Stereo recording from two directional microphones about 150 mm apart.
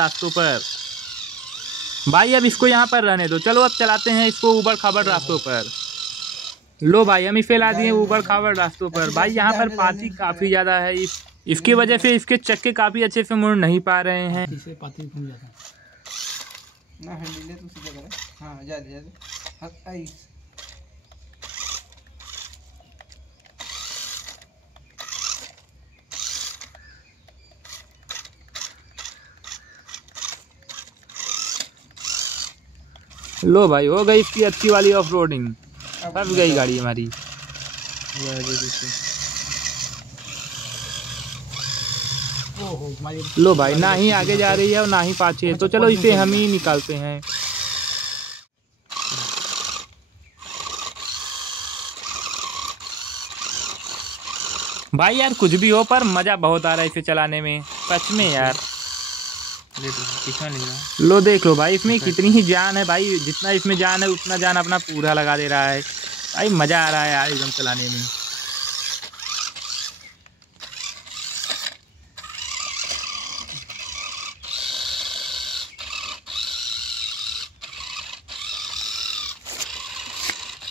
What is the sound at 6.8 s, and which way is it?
Speech, 25° right (ahead or behind).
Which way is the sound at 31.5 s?
30° right (ahead or behind).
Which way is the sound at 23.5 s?
Centre (ahead or behind).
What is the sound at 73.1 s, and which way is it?
Vehicle, 25° right (ahead or behind).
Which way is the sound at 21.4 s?
10° right (ahead or behind).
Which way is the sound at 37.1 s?
15° right (ahead or behind).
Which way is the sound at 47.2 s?
10° right (ahead or behind).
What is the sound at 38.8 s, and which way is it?
Vehicle, 5° right (ahead or behind).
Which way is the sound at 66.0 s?
30° right (ahead or behind).